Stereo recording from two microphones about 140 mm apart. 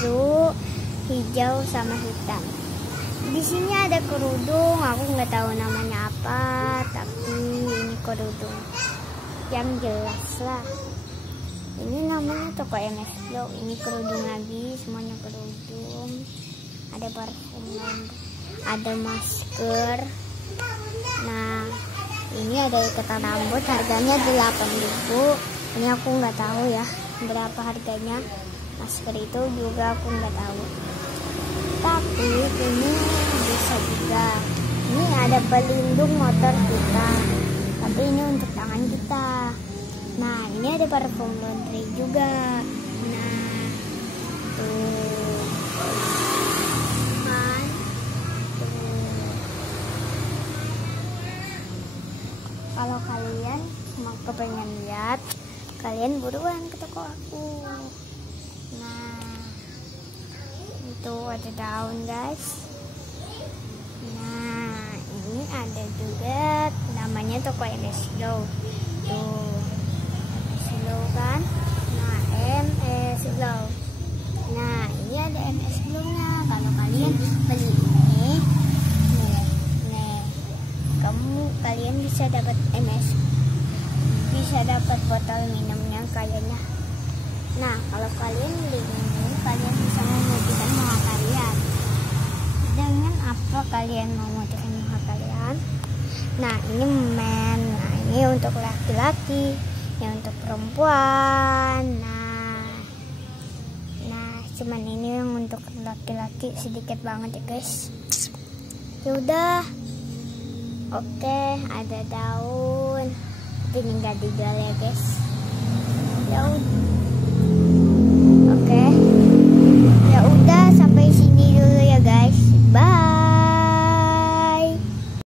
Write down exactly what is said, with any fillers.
biru, hijau sama hitam. Di sini ada kerudung, aku nggak tahu namanya apa, tapi ini kerudung yang jelas lah. Ini namanya toko M S Blok. Ini kerudung lagi, semuanya kerudung. Ada parfum, ada masker. Nah, ini ada ikatan rambut, harganya delapan ribu. Ini aku nggak tahu ya berapa harganya. Masker itu juga aku nggak tahu. Tapi ini bisa juga. Ini ada pelindung motor kita. Tapi ini untuk tangan kita. Nah, ini ada parfum laundry juga. Nah, tuh. Kan? Tuh. Kalau kalian mau kepengen lihat, kalian buruan ke toko aku. Nah, itu ada daun, guys. Nah, ini ada juga namanya toko M S Glow. Tuh. Glow kan, nah M S Glow. Nah, ini ada M S Glow nya. Kalau kalian beli ini, nih, nih, kamu kalian bisa dapat M S, bisa dapat botol minumnya kayaknya. Nah, kalau kalian beli ini, kalian bisa memutihkan muka kalian. Dengan apa kalian mau memutihkan muka kalian? Nah, ini men, nah ini untuk laki-laki. Yang untuk perempuan, nah, nah, cuman ini yang untuk laki-laki sedikit banget ya guys. Yaudah, oke, ada daun, tapi ini nggak dijual ya guys. Yaudah, oke, ya udah sampai sini dulu ya guys. Bye.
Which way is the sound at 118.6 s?
5° left (ahead or behind).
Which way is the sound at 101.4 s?
15° left (ahead or behind).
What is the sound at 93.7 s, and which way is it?
Speech, 5° right (ahead or behind).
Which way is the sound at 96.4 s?
5° left (ahead or behind).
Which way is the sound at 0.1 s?
5° left (ahead or behind).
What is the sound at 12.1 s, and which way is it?
Speech, 15° right (ahead or behind).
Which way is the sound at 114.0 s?
20° left (ahead or behind).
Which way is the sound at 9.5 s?
Centre (ahead or behind).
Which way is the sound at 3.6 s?
5° right (ahead or behind).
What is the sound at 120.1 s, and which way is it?
Vehicle, centre (ahead or behind).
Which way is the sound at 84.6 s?
35° left (ahead or behind).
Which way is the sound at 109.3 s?
Centre (ahead or behind).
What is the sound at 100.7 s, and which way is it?
Speech, centre (ahead or behind).